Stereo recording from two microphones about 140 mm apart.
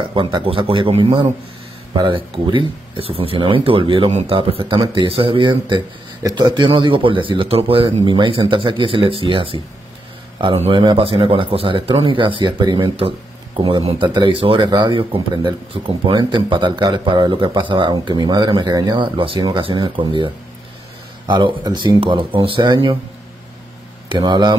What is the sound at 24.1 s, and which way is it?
Speech, 35° right (ahead or behind).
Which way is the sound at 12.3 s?
35° right (ahead or behind).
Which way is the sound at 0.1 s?
35° right (ahead or behind).